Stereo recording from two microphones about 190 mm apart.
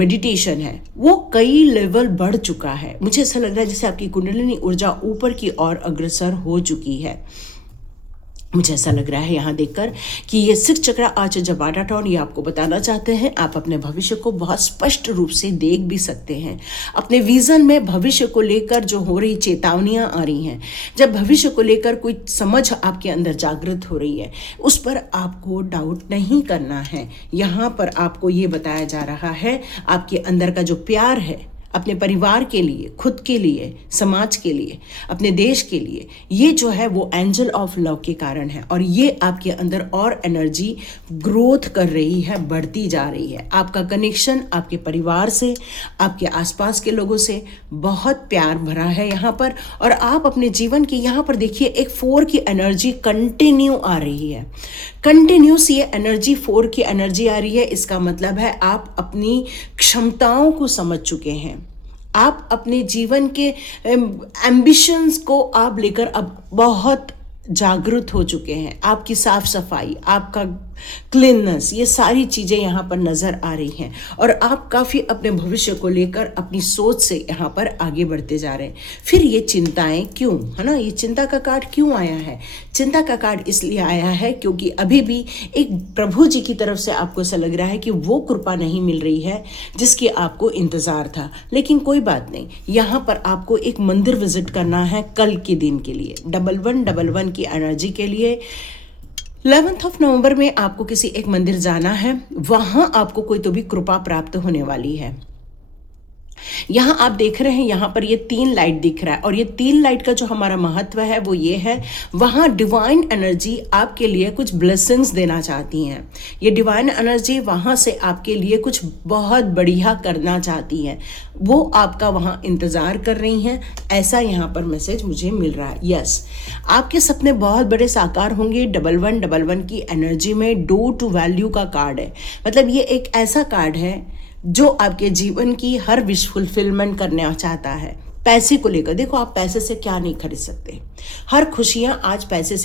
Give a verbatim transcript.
Meditation है वो कई लेवल बढ़ चुका है। मुझे ऐसा लग रहा है जैसे आपकी कुंडलिनी ऊर्जा ऊपर की ओर अग्रसर हो चुकी है। मुझे ऐसा लग रहा है यहाँ देखकर कि ये सिक्स चक्रा आज जबाटा टॉन ये आपको बताना चाहते हैं। आप अपने भविष्य को बहुत स्पष्ट रूप से देख भी सकते हैं। अपने विजन में भविष्य को लेकर जो हो रही चेतावनियाँ आ रही हैं, जब भविष्य को लेकर कोई समझ आपके अंदर जागृत हो रही है, उस पर आपको डाउट नहीं करना है। यहाँ पर आपको ये बताया जा रहा है आपके अंदर का जो प्यार है अपने परिवार के लिए, खुद के लिए, समाज के लिए, अपने देश के लिए, ये जो है वो एंजल ऑफ लव के कारण है और ये आपके अंदर और एनर्जी ग्रोथ कर रही है, बढ़ती जा रही है। आपका कनेक्शन आपके परिवार से, आपके आसपास के लोगों से बहुत प्यार भरा है यहाँ पर। और आप अपने जीवन की यहाँ पर देखिए एक फोर की एनर्जी कंटिन्यू आ रही है। कंटिन्यूस ये एनर्जी फोर की एनर्जी आ रही है। इसका मतलब है आप अपनी क्षमताओं को समझ चुके हैं। आप अपने जीवन के एम्बिशंस को आप लेकर अब बहुत जागरूक हो चुके हैं। आपकी साफ सफाई, आपका क्लीननेस, ये सारी चीज़ें यहाँ पर नज़र आ रही हैं और आप काफ़ी अपने भविष्य को लेकर अपनी सोच से यहाँ पर आगे बढ़ते जा रहे हैं। फिर ये चिंताएं क्यों, है ना, ये चिंता का कार्ड क्यों आया है? चिंता का कार्ड इसलिए आया है क्योंकि अभी भी एक प्रभु जी की तरफ से आपको ऐसा लग रहा है कि वो कृपा नहीं मिल रही है जिसकी आपको इंतज़ार था। लेकिन कोई बात नहीं, यहाँ पर आपको एक मंदिर विजिट करना है कल के दिन के लिए, डबल वन डबल वन की एनर्जी के लिए। इलेवेंथ ऑफ नवंबर में आपको किसी एक मंदिर जाना है, वहां आपको कोई तो भी कृपा प्राप्त होने वाली है। यहाँ आप देख रहे हैं यहाँ पर ये तीन लाइट दिख रहा है और ये तीन लाइट का जो हमारा महत्व है वो ये है, वहाँ डिवाइन एनर्जी आपके लिए कुछ ब्लेसिंग्स देना चाहती हैं। ये डिवाइन एनर्जी वहाँ से आपके लिए कुछ बहुत बढ़िया करना चाहती है, वो आपका वहाँ इंतज़ार कर रही हैं, ऐसा यहाँ पर मैसेज मुझे मिल रहा है। यस, आपके सपने बहुत बड़े साकार होंगे। डबल वन डबल वन की एनर्जी में डो टू वैल्यू का कार्ड है, मतलब ये एक ऐसा कार्ड है जो आपके जीवन की हर विश फुलफिलमेंट करना चाहता है। पैसे को लेकर देखो, आप पैसे से क्या नहीं खरीद सकते, हर खुशियाँ आज पैसे से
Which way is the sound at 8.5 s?
40° left (ahead or behind).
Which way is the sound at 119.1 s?
50° left (ahead or behind).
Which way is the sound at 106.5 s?
45° left (ahead or behind).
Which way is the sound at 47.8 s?
55° left (ahead or behind).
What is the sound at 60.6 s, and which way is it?
Speech, 30° left (ahead or behind).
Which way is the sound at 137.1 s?
45° left (ahead or behind).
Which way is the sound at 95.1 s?
35° left (ahead or behind).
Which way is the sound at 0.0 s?
45° left (ahead or behind).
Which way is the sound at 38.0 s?
45° left (ahead or behind).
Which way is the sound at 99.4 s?
45° left (ahead or behind).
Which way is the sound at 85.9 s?
25° left (ahead or behind).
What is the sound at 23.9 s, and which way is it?
Speech, 35° left (ahead or behind).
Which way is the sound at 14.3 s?
30° left (ahead or behind).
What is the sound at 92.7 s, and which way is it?
Speech, 45° left (ahead or behind).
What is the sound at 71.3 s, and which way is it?
Speech, 30° left (ahead or behind).